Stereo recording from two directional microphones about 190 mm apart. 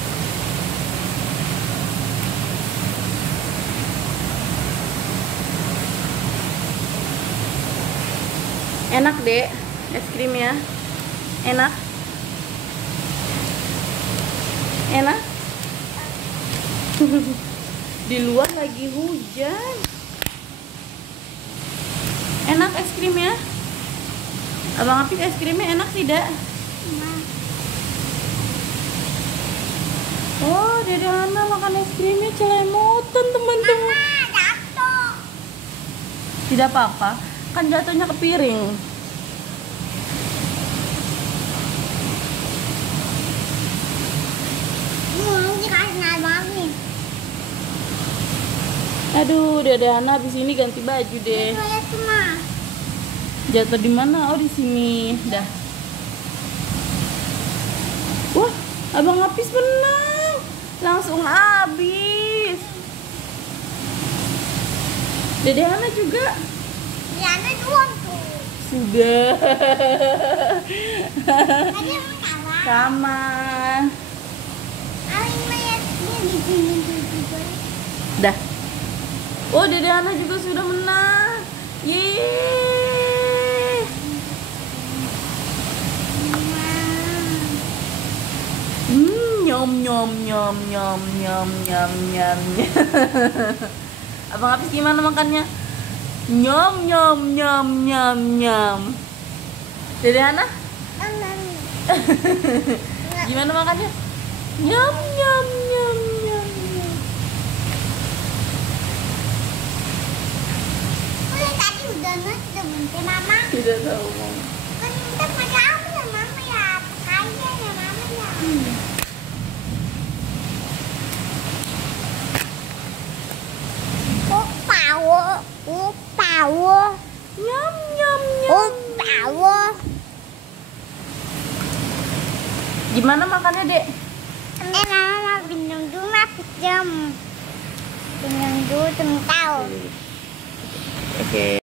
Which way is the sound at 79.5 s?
20° left (ahead or behind).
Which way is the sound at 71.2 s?
30° left (ahead or behind).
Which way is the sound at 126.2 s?
15° right (ahead or behind).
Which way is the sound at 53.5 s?
30° left (ahead or behind).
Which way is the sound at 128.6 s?
20° right (ahead or behind).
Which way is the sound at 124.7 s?
15° right (ahead or behind).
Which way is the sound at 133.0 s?
10° left (ahead or behind).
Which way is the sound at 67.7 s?
5° right (ahead or behind).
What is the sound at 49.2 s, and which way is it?
A woman's voice, 25° left (ahead or behind).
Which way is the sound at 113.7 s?
15° left (ahead or behind).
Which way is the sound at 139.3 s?
5° left (ahead or behind).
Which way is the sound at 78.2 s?
5° left (ahead or behind).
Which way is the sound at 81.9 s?
20° left (ahead or behind).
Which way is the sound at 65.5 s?
25° left (ahead or behind).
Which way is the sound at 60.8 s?
20° left (ahead or behind).